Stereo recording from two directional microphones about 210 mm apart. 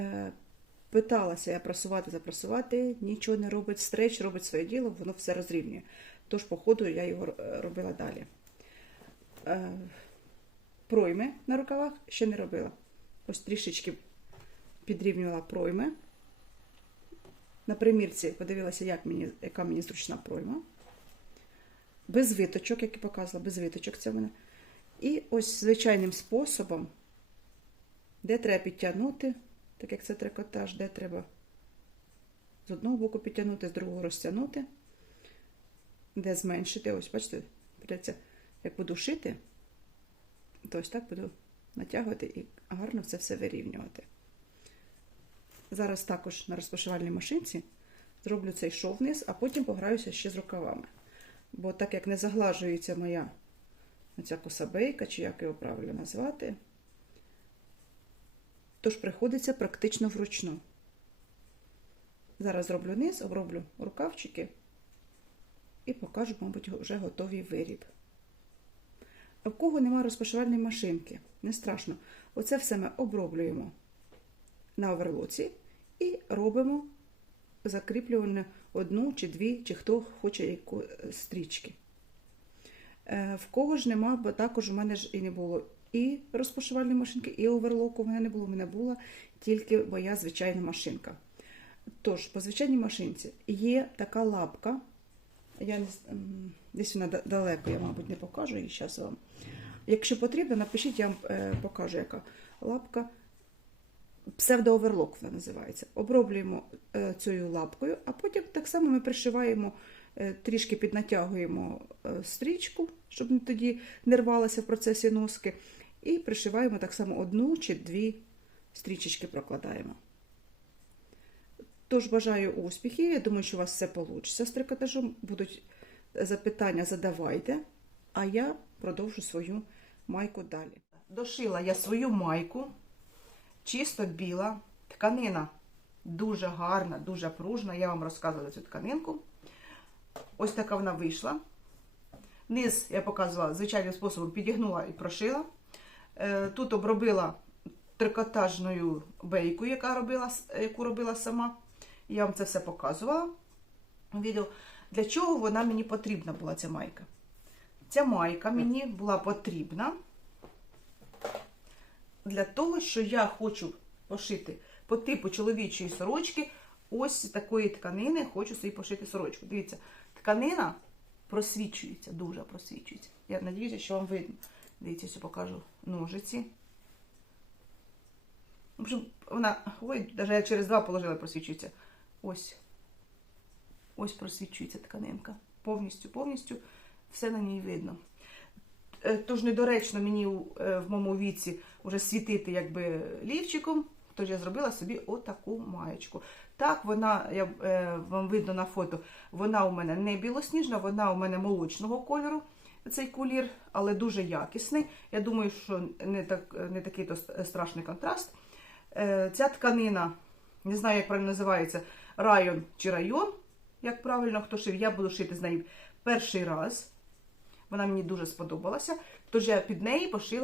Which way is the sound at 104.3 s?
40° right (ahead or behind).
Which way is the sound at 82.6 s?
40° right (ahead or behind).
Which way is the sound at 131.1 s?
5° left (ahead or behind).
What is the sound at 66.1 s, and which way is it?
Speech, 40° right (ahead or behind).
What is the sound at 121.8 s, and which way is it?
Speech, 40° right (ahead or behind).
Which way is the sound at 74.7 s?
40° right (ahead or behind).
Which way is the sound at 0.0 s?
40° right (ahead or behind).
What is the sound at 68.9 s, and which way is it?
Speech, 40° right (ahead or behind).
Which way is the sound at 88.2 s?
40° right (ahead or behind).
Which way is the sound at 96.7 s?
40° right (ahead or behind).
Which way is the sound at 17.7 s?
40° right (ahead or behind).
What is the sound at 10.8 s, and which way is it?
Speech, 40° right (ahead or behind).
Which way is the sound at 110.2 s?
40° right (ahead or behind).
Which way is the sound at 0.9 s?
40° right (ahead or behind).